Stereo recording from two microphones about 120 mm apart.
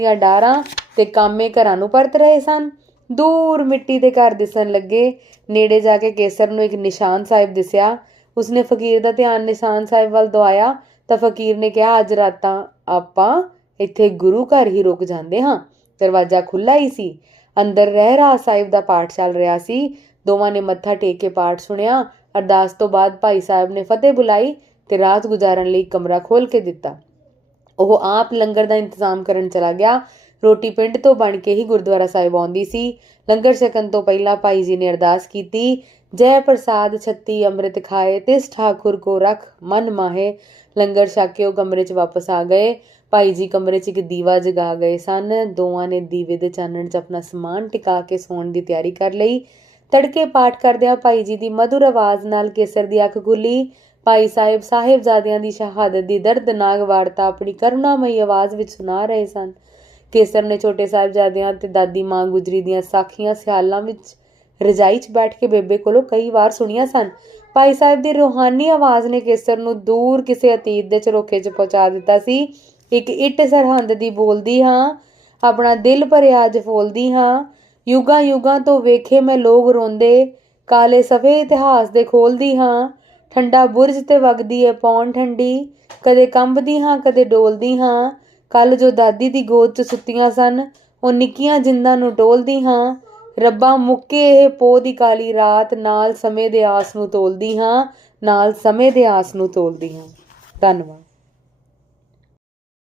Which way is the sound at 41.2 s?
30° right (ahead or behind).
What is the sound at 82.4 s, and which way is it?
A woman's voice, 35° right (ahead or behind).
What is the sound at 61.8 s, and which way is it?
A woman's voice, 30° right (ahead or behind).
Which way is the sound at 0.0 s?
30° right (ahead or behind).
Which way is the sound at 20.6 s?
30° right (ahead or behind).